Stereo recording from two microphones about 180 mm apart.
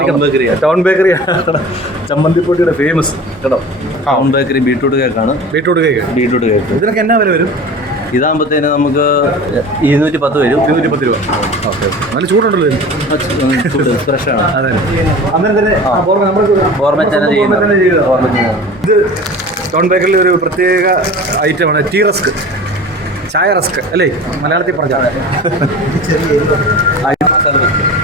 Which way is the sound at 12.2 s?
70° right (ahead or behind).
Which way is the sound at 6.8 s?
55° right (ahead or behind).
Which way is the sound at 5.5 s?
70° right (ahead or behind).